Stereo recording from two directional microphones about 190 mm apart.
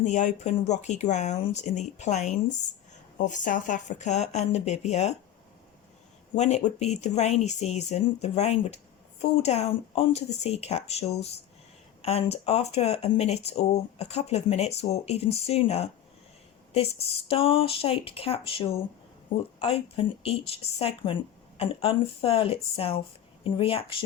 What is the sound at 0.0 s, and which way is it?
Speech, 40° left (ahead or behind).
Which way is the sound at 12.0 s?
35° left (ahead or behind).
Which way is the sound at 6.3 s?
35° left (ahead or behind).